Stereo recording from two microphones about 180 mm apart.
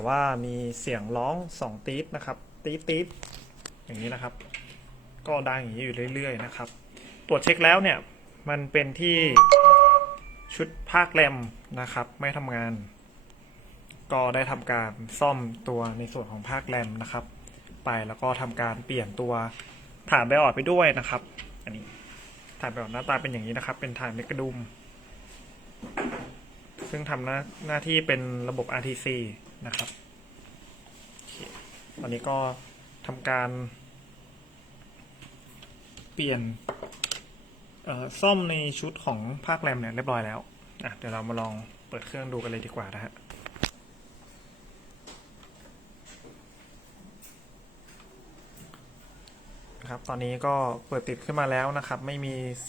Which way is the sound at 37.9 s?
30° left (ahead or behind).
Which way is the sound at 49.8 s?
Centre (ahead or behind).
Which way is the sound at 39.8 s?
5° left (ahead or behind).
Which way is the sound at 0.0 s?
Centre (ahead or behind).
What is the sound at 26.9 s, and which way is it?
Speech, 5° left (ahead or behind).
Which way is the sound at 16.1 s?
25° left (ahead or behind).